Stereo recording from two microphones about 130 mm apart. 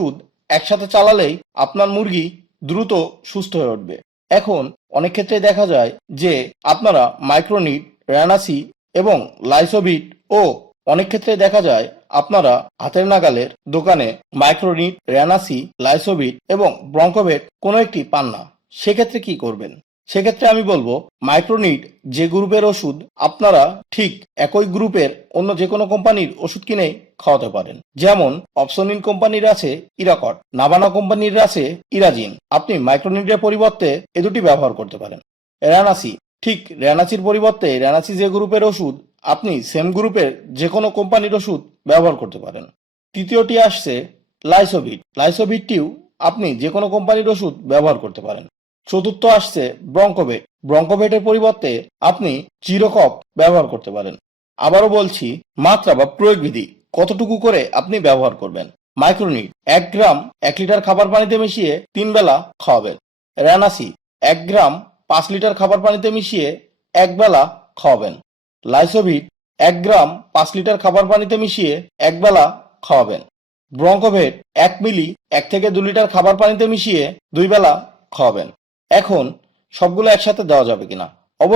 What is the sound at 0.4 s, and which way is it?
A man's voice, 70° right (ahead or behind).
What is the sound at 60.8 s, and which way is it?
Speech, 45° right (ahead or behind).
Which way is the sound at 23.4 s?
40° right (ahead or behind).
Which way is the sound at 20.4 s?
50° right (ahead or behind).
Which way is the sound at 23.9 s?
65° right (ahead or behind).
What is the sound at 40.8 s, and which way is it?
Speech, 60° right (ahead or behind).